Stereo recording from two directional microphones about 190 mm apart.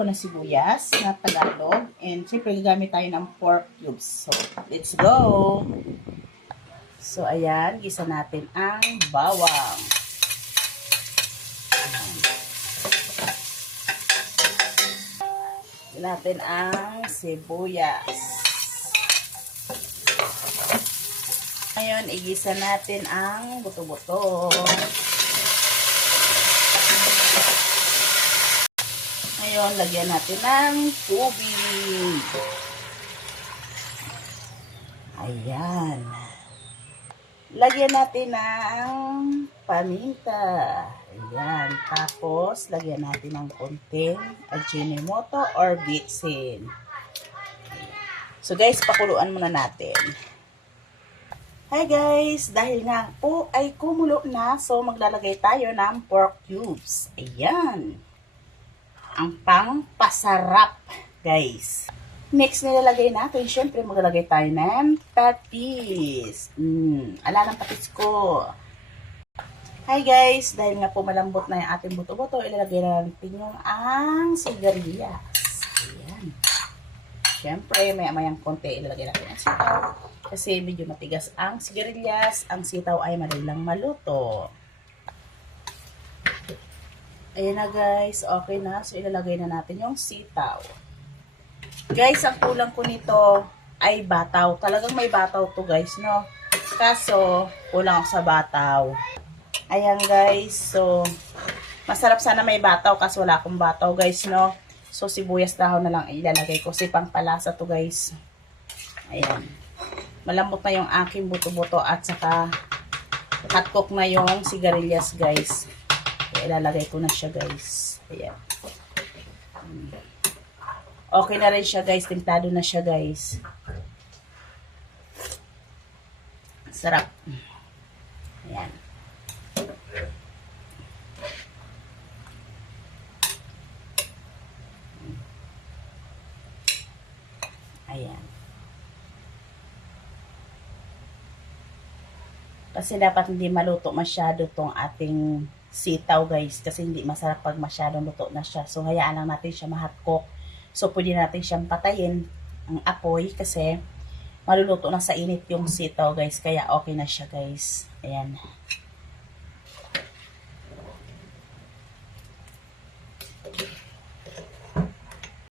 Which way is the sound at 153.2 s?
20° left (ahead or behind).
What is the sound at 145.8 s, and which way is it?
Speech, 20° left (ahead or behind).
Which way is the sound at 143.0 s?
20° left (ahead or behind).